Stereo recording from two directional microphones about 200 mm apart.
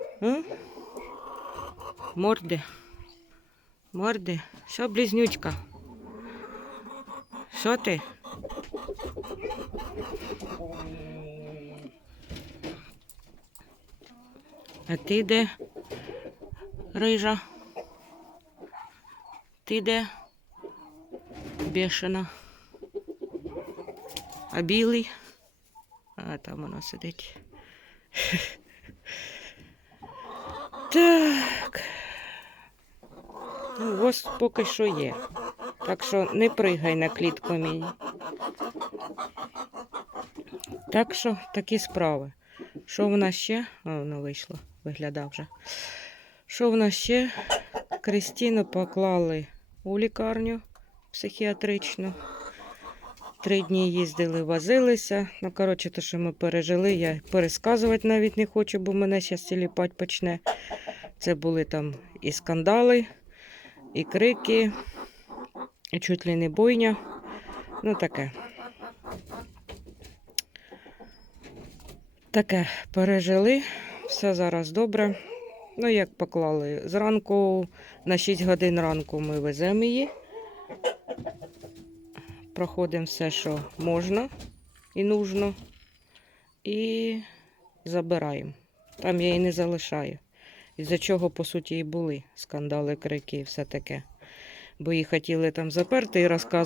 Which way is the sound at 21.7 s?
5° right (ahead or behind).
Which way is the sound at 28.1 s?
10° right (ahead or behind).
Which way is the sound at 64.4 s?
15° right (ahead or behind).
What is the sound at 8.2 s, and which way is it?
Chicken, 40° right (ahead or behind).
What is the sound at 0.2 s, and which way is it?
Speech, 10° right (ahead or behind).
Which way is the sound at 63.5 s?
15° right (ahead or behind).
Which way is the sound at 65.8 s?
15° right (ahead or behind).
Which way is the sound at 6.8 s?
40° right (ahead or behind).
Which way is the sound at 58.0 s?
10° right (ahead or behind).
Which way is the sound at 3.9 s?
10° right (ahead or behind).